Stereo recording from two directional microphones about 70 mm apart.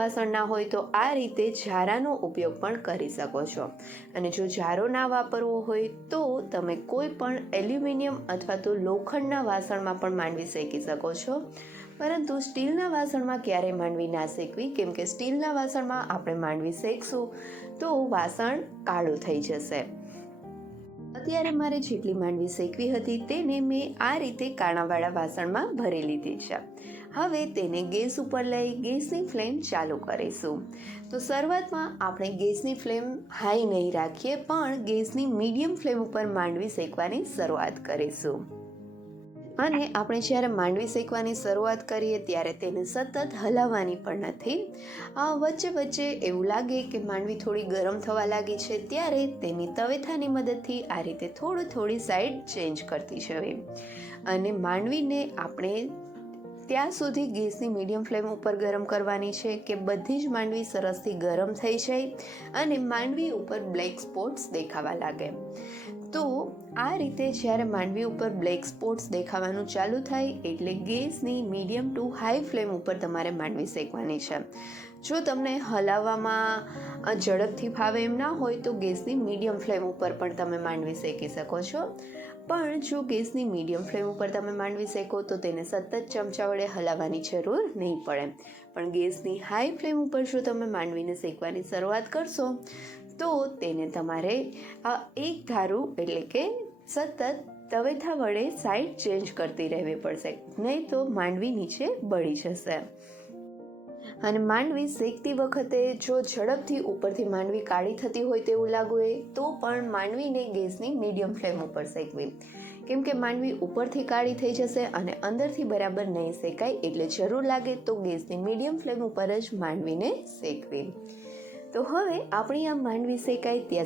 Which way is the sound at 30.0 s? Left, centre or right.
Centre.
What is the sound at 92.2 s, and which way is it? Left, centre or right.
A woman's voice, centre.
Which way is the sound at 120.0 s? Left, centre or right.
Left.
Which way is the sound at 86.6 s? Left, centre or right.
Left.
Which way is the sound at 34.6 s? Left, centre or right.
Left.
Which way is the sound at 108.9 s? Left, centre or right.
Right.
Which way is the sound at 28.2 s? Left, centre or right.
Left.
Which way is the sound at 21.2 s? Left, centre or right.
Right.